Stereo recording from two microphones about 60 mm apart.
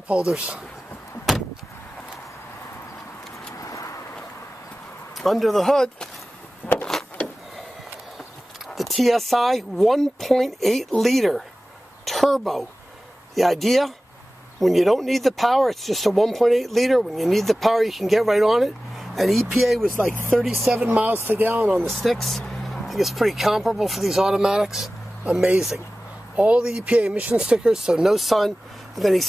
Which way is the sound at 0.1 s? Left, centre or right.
Centre.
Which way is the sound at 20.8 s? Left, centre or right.
Right.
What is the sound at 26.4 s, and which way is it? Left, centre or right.
A man's voice, right.